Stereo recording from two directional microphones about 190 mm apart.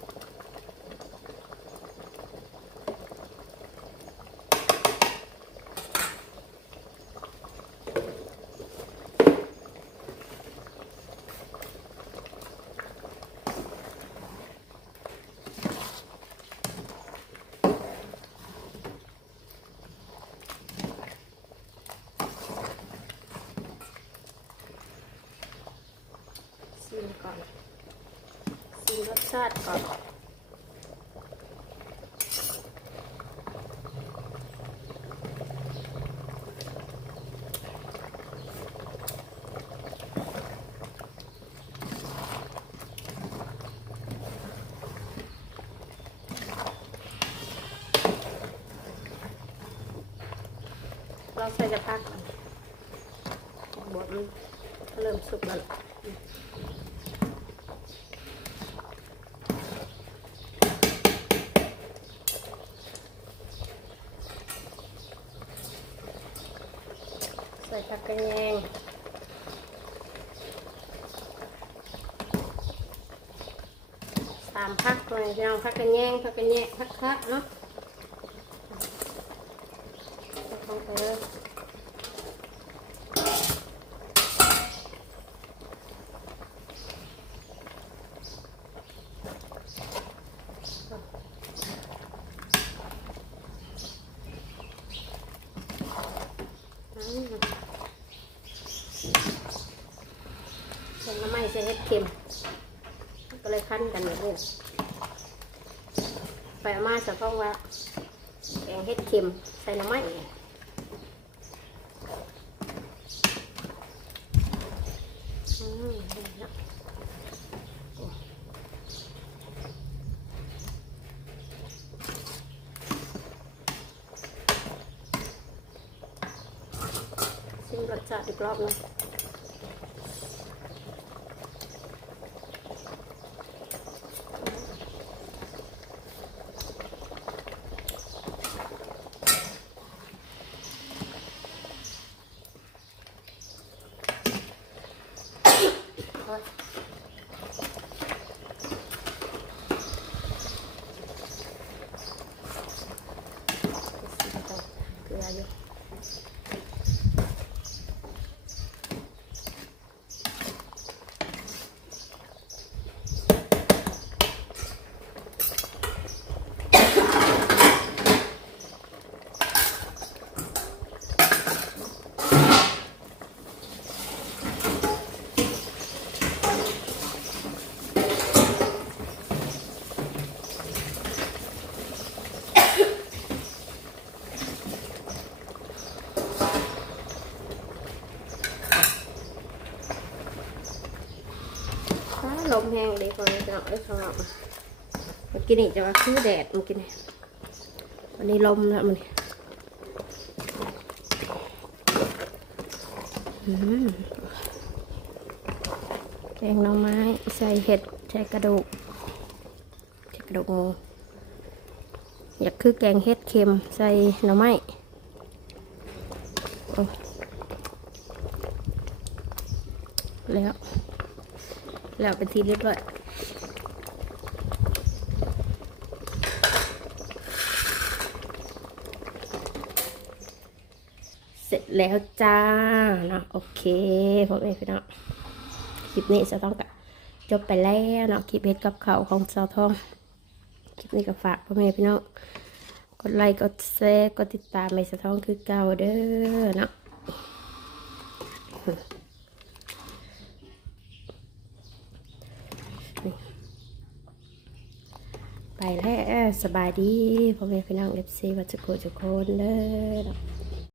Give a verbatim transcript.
ชิมก่อนชิมรสชาติก่อนเราใส่กระทะก่อนบดมันเริ่มสุกแล้วใส่ผักกระแยงสามผักตัวนี้พี่น้องผักกระแยงผักกระแยงผักคะเนาะลงไปเลยใส่น้ำมันใส่เห็ดเค็มก็เลยคั้นกันแบบนี้ไปเอามาจะต้องว่าแกงเห็ดเค็มใส่น้ำมันชิมรสชาติอีกรอบนึงเกลืออยู่ลมแห้งดีคนนี้จะเอาไว้ข้างนอกมาเมื่อกี้นี่จะมาคือแดดเมื่อกี้นี่วันนี้ลมแล้วมันแกงหน่อไม้ใส่เห็ดใส่กระดูกใส่กระดูกงูอยากคือแกงเห็ดเค็มใส่หน่อไม้แล้วแล้วเป็นทีเรียบร้อยเสร็จแล้วจ้าเนาะโอเคพ่อแม่พี่น้องคลิปนี้จะต้องจบไปแล้วเนาะคลิปเฮ็ดกับข้าวของสาวทองคลิปนี้ก็ฝากพ่อแม่พี่น้องกดไลค์กดแชร์กดติดตามไปสาวทองคือเก่าเด้อเนาะไปแล้วสบายดีพ่อแม่พี่น้องเอฟซีวัดจุโกจุโคนเด้อ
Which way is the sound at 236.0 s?
35° right (ahead or behind).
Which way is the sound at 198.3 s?
50° right (ahead or behind).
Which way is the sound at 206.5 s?
60° right (ahead or behind).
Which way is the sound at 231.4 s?
35° right (ahead or behind).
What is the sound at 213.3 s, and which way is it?
Speech, 60° right (ahead or behind).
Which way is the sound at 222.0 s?
55° right (ahead or behind).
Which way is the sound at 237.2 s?
40° right (ahead or behind).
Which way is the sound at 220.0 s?
60° right (ahead or behind).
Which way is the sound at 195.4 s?
45° right (ahead or behind).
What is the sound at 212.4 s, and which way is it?
A woman's voice, 60° right (ahead or behind).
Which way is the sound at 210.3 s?
45° right (ahead or behind).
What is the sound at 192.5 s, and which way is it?
Speech, 15° right (ahead or behind).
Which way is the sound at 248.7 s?
45° right (ahead or behind).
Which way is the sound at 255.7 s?
40° right (ahead or behind).